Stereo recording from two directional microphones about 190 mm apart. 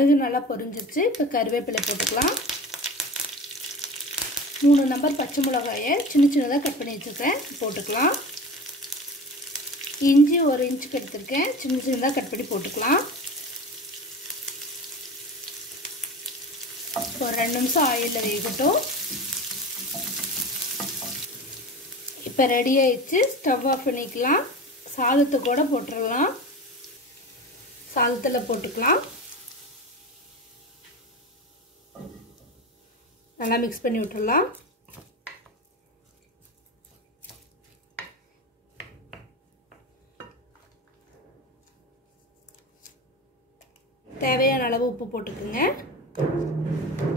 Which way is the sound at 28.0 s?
50° left (ahead or behind).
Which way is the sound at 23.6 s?
45° left (ahead or behind).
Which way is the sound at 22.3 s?
45° left (ahead or behind).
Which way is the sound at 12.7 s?
50° left (ahead or behind).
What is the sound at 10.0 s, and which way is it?
Speech, 45° left (ahead or behind).